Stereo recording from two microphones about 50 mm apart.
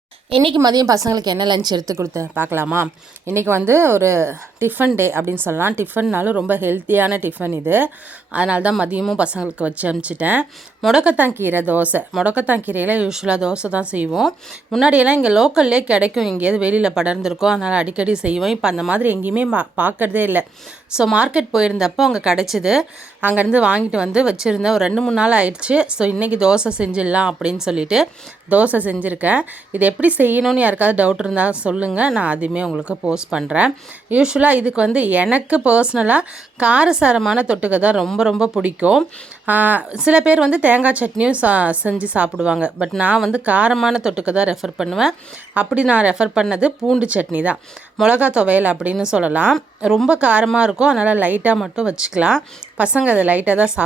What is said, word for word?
இன்றைக்கி மதியம் பசங்களுக்கு என்ன லஞ்ச் எடுத்து கொடுத்து பார்க்கலாமா? இன்றைக்கி வந்து ஒரு டிஃபன் டே அப்படின்னு சொல்லலாம். டிஃபன்னாலும் ரொம்ப ஹெல்த்தியான டிஃபன் இது. அதனால தான் மதியமும் பசங்களுக்கு வச்சு அனுப்பிச்சிட்டேன். முடக்கத்தான் கீரை தோசை. முடக்கத்தான் கீரையில் யூஸ்வலாக தோசை தான் செய்வோம். முன்னாடியெல்லாம் இங்கே லோக்கல்லே கிடைக்கும், எங்கேயாவது வெளியில் படர்ந்துருக்கோம், அதனால் அடிக்கடி செய்வோம். இப்போ அந்த மாதிரி எங்கேயுமே பா பார்க்குறதே இல்லை. ஸோ மார்க்கெட் போயிருந்தப்போ அங்கே கிடச்சிது. அங்கேருந்து வாங்கிட்டு வந்து வச்சுருந்தேன். ஒரு ரெண்டு மூணு நாள் ஆயிடுச்சு. ஸோ இன்றைக்கி தோசை செஞ்சிடலாம் அப்படின்னு சொல்லிட்டு தோசை செஞ்சுருக்கேன். இது எப்படி செய்யணும்னு யாருக்காவது டவுட் இருந்தால் சொல்லுங்கள், நான் அதுவுமே உங்களுக்கு போஸ்ட் பண்ணுறேன். யூஸ்வலாக இதுக்கு வந்து எனக்கு பர்சனலாக காரசாரமான தொட்டுக்க தான் ரொம்ப ரொம்ப பிடிக்கும். சில பேர் வந்து தேங்காய் சட்னியும் சா செஞ்சு சாப்பிடுவாங்க. பட் நான் வந்து காரமான தொட்டுக்க தான் ரெஃபர் பண்ணுவேன். அப்படி நான் ரெஃபர் பண்ணது பூண்டு சட்னி தான். மிளகா துவையல் அப்படின்னு சொல்லலாம். ரொம்ப காரமாக இருக்கும், அதனால் லைட்டாக மட்டும் வச்சுக்கலாம். பசங்க அதை லைட்டாக தான் சாப்பிடுவாங்க.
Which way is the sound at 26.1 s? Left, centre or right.
Right.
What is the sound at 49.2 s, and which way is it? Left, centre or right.
A woman's voice, right.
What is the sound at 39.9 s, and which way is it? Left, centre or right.
A woman's voice, right.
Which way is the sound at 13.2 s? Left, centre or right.
Centre.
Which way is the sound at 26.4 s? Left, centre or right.
Centre.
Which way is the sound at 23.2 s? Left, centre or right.
Right.